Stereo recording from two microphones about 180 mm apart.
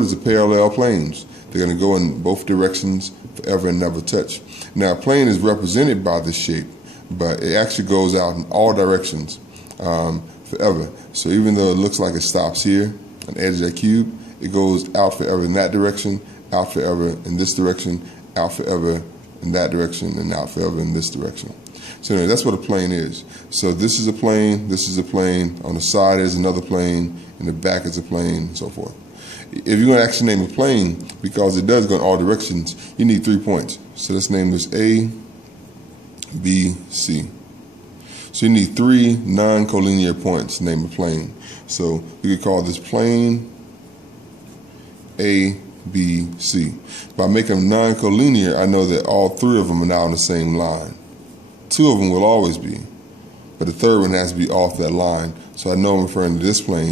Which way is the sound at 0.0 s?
35° right (ahead or behind).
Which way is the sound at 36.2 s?
40° right (ahead or behind).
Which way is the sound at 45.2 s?
40° right (ahead or behind).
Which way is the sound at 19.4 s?
30° right (ahead or behind).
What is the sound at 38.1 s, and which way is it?
Speech, 40° right (ahead or behind).